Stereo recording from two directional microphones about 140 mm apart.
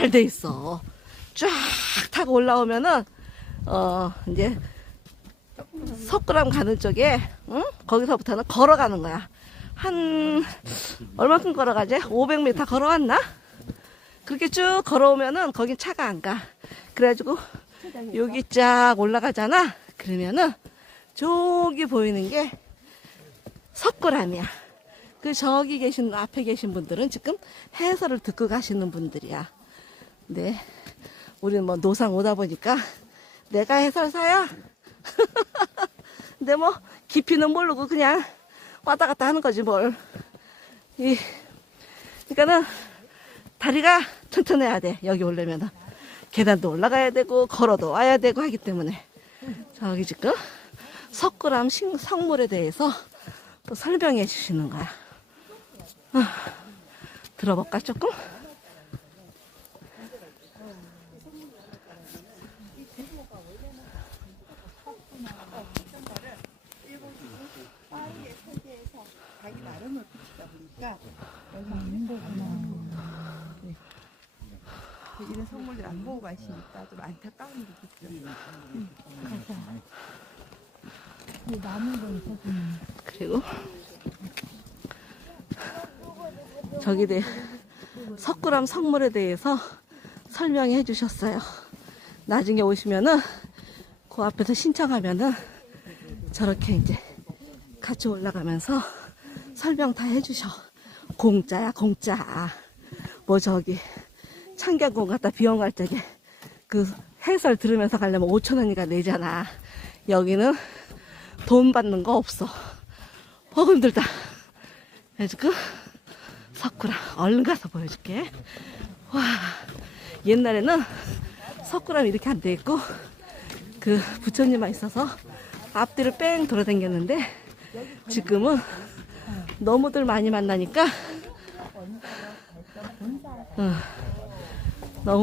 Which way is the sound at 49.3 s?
10° left (ahead or behind).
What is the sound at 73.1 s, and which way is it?
Speech, 15° right (ahead or behind).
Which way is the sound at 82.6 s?
5° left (ahead or behind).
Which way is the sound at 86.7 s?
15° left (ahead or behind).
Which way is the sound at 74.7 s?
Centre (ahead or behind).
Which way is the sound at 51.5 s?
20° left (ahead or behind).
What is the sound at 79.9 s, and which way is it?
Speech, 5° left (ahead or behind).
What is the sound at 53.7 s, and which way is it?
Speech, 20° left (ahead or behind).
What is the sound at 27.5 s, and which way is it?
Speech, 30° left (ahead or behind).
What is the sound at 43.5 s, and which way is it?
Speech, 10° right (ahead or behind).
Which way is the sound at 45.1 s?
10° left (ahead or behind).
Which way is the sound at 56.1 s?
15° left (ahead or behind).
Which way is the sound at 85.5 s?
15° left (ahead or behind).